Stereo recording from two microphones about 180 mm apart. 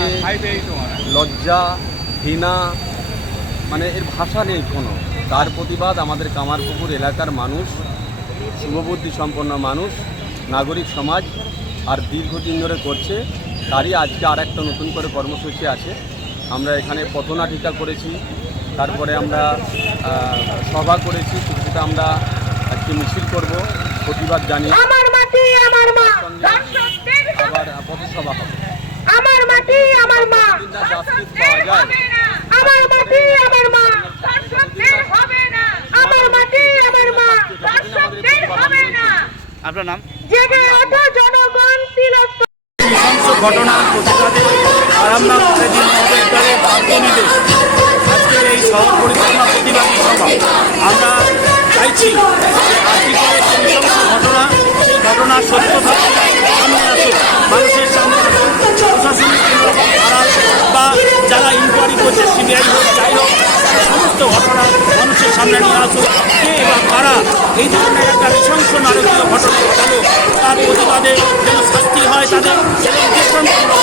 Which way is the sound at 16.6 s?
25° left (ahead or behind).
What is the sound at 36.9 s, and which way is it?
Vehicle, 80° left.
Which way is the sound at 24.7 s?
60° left (ahead or behind).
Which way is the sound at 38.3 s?
70° left (ahead or behind).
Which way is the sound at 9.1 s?
25° left (ahead or behind).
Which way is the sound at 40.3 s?
75° left (ahead or behind).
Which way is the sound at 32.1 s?
70° left (ahead or behind).